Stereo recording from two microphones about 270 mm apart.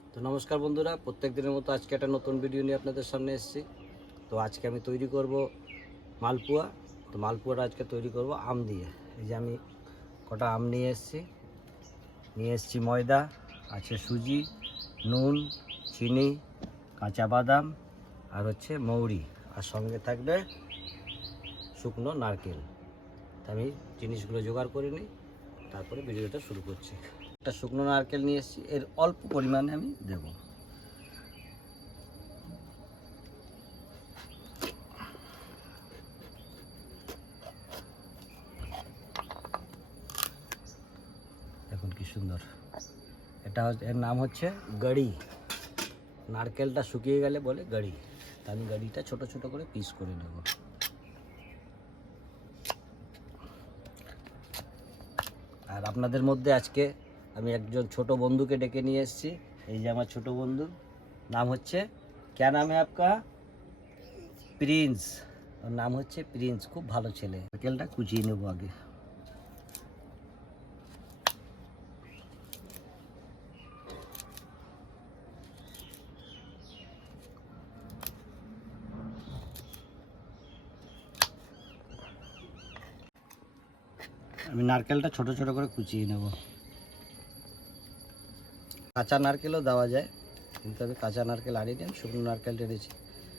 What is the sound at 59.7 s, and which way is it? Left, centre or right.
Speech, centre.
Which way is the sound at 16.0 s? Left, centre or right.
Centre.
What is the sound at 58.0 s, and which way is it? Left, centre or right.
Speech, right.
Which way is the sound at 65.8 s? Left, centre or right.
Right.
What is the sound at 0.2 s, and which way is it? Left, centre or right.
A man's voice, centre.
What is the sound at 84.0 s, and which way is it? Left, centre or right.
Speech, centre.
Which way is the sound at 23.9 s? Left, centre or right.
Centre.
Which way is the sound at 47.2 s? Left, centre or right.
Centre.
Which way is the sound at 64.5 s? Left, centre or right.
Centre.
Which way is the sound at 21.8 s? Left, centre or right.
Centre.